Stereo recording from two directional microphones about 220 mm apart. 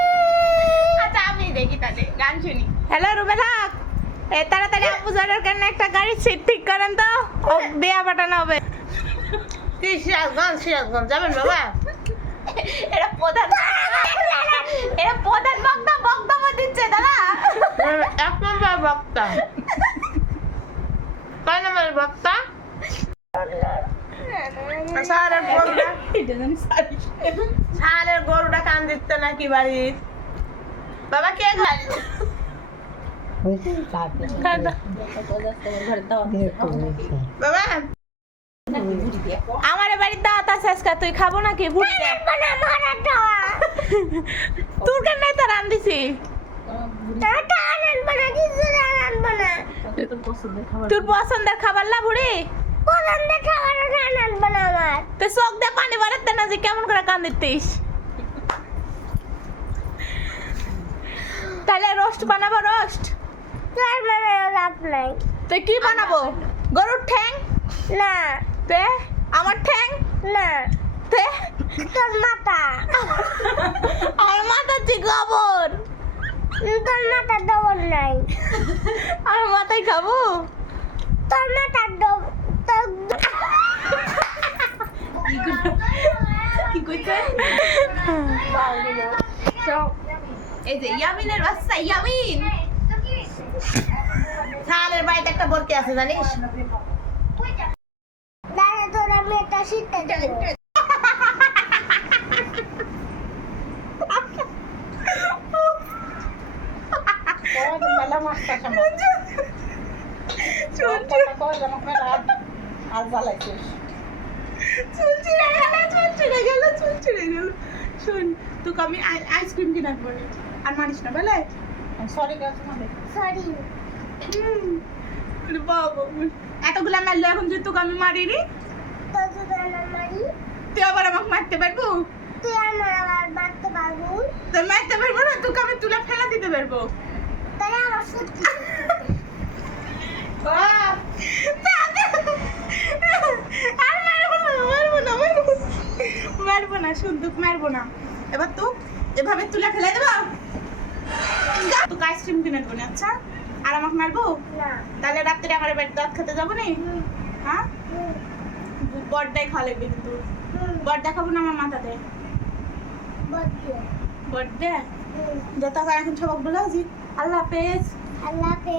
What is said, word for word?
আচ্ছা আমি দেখি তাহলে গান শুনি। হ্যালো রুবেলা, এ তাড়াতাড়ি আপু জনের কারণে একটা গাড়ির সিট ঠিক করেন তো, ও বিয়া পাঠানো হবে। তুই সিরাজগঞ্জ সিরাজগঞ্জ যাবেন বাবা? এরা প্রধান এরা প্রধান বক্তা বক্তব্য দিচ্ছে দাদা, এক নম্বর বক্তা। কয় নম্বর বক্তা? স্যারের গরুটা স্যারের গরুটা কান দিচ্ছে নাকি বাড়ি? বাবা কে খায়? বাবা আমার বাড়ির দাওয়াত আছে আজকে, তুই খাবো নাকি? তোর কেন তো রান দিছি, তোর পছন্দের খাবার না বুড়ি? পছন্দের খাবার রান্না না আমার। তুই চোখ দিয়ে পানি বাড়াতে না যে কেমন করে কান দিতিস? তাহলে রোস্ট বানাবো? রোস্ট তোর মানে লাভ নাই। তুই কি বানাবো? গরুর ঠ্যাং? না। তে আমার ঠ্যাং? না। তে তোর মাথা? আমার মাথা হচ্ছে গোবর। তোর মাথা গোবর নাই। আমার মাথায় খাবো? তোর মাথা তোর কি কইছে? এই যে ইয়ামিনের বাচ্চা ইয়ামিন, সালের বাড়িতে একটা বর্তি আছে জানিস? দাঁড়া তোর আমি একটা শিখতে দেব। ওরে মেলা মাস্টার সামনে চল চল কই জানো মেলা আজ জ্বালাইছিস। চল চল গেল চল চল গেল চল চল গেল। শুন তোকে আমি আইসক্রিম কিনে দেব, আর মানিস না বলে? সরি গাছ মানে সরি। হুম বাবা এতগুলা মারলে এখন যে তোকে আমি মারিনি, তোকে মারি তুই আবার আমাকে মারতে পারবো? তুই আমার আবার মারতে পারবো? তুই মারতে পারবো না, তোকে আমি তুলে ফেলা দিতে পারবো। তাহলে আমার সত্যি বাহ আর মারবো না মারবো না মারবো মারবো না সুন্দর মারবো না। এবার তো এভাবে তুলে ফেলে দেবো, তোকে আইসক্রিম কিনে দেবো না। আচ্ছা আর আমাকে মারবো না? তাহলে রাত্রে আমার বাড়িতে দাঁত খেতে যাবো না? হ্যাঁ বড়টাই খাওয়া লাগবে কিন্তু। বড় দেখাবো না আমার মাথাতে? বড় দে যত এখন সবক বলে আল্লাহ হাফেজ। আল্লাহ হাফেজ।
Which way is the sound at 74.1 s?
25° left (ahead or behind).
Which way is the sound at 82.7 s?
10° left (ahead or behind).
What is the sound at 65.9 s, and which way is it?
A child's voice, 15° left (ahead or behind).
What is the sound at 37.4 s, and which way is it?
A woman's voice, centre (ahead or behind).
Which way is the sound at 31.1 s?
5° right (ahead or behind).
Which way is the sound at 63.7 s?
10° left (ahead or behind).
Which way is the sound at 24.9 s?
Centre (ahead or behind).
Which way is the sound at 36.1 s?
50° left (ahead or behind).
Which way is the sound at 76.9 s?
10° left (ahead or behind).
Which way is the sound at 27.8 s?
5° left (ahead or behind).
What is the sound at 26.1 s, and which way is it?
A woman's voice, 35° left (ahead or behind).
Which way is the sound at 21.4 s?
5° left (ahead or behind).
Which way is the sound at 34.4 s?
Centre (ahead or behind).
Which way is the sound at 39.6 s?
10° left (ahead or behind).